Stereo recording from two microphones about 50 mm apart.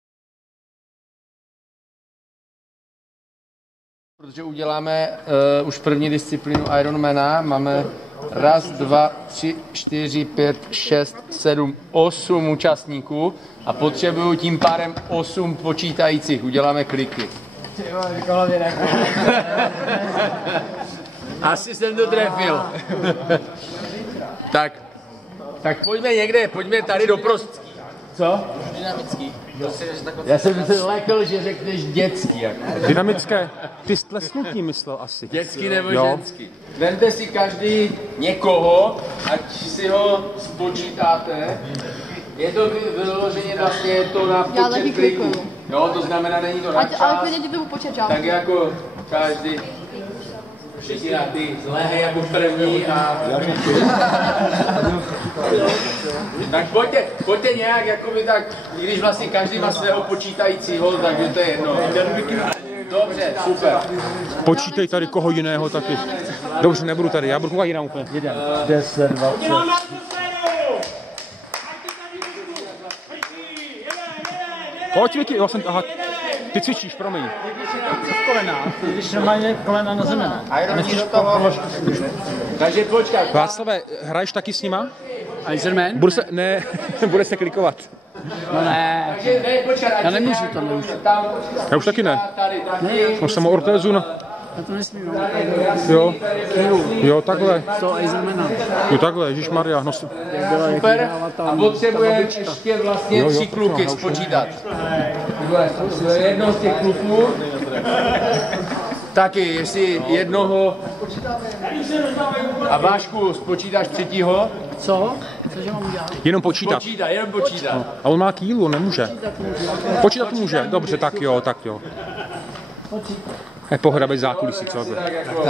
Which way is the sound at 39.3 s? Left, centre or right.
Left.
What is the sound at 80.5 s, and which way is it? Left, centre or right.
A man's voice, centre.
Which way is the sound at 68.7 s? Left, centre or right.
Right.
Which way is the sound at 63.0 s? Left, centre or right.
Right.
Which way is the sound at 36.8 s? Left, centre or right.
Left.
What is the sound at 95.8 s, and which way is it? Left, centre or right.
A man's voice, left.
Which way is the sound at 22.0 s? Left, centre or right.
Right.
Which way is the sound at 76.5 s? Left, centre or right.
Left.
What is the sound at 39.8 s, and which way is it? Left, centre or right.
A man's voice, centre.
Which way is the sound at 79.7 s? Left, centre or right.
Centre.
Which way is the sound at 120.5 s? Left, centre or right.
Centre.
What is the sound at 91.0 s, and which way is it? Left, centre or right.
Speech, left.